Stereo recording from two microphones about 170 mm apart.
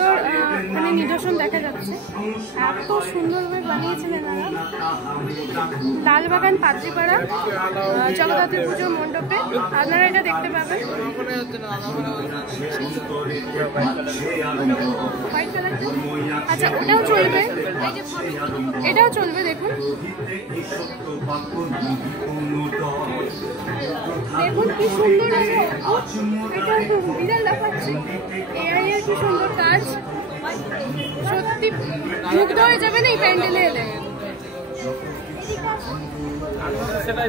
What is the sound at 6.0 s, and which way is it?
A woman's voice, 40° right (ahead or behind).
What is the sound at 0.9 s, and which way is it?
Chatter, 45° right (ahead or behind).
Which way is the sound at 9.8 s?
40° right (ahead or behind).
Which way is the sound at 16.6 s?
30° right (ahead or behind).